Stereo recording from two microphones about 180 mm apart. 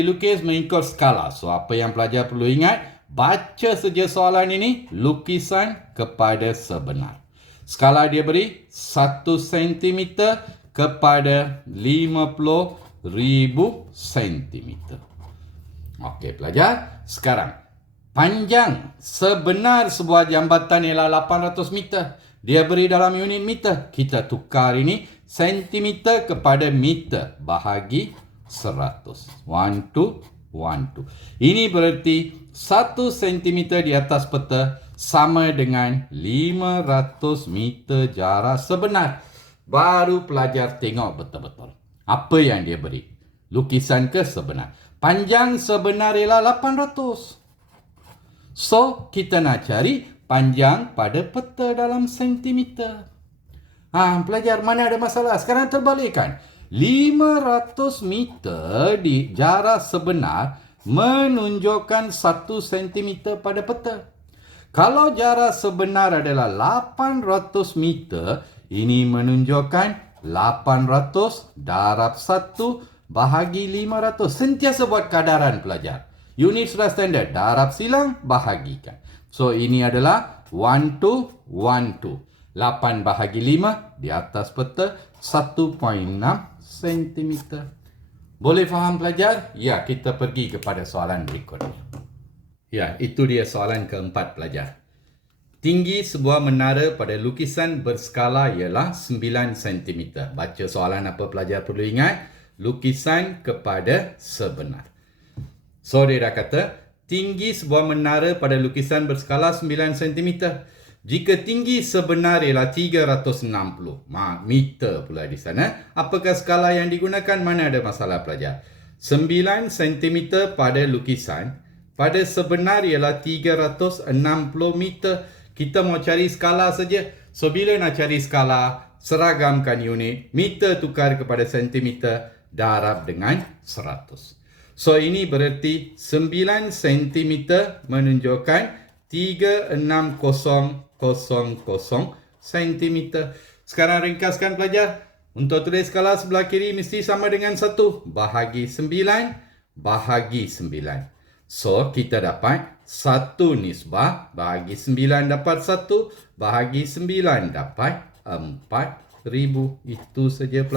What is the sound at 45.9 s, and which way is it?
A man's voice, 30° left (ahead or behind).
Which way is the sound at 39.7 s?
15° left (ahead or behind).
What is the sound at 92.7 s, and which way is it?
Speech, 55° left (ahead or behind).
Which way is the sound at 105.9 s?
65° left (ahead or behind).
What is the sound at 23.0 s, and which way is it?
Speech, 25° left (ahead or behind).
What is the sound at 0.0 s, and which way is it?
Speech, 30° left (ahead or behind).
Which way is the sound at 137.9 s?
70° left (ahead or behind).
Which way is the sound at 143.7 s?
55° left (ahead or behind).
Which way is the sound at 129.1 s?
75° left (ahead or behind).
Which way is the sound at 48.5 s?
25° left (ahead or behind).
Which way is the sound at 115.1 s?
70° left (ahead or behind).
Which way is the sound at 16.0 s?
30° left (ahead or behind).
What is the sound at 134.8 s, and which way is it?
Speech, 75° left (ahead or behind).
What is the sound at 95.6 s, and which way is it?
Speech, 70° left (ahead or behind).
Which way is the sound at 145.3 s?
65° left (ahead or behind).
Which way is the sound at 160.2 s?
75° left (ahead or behind).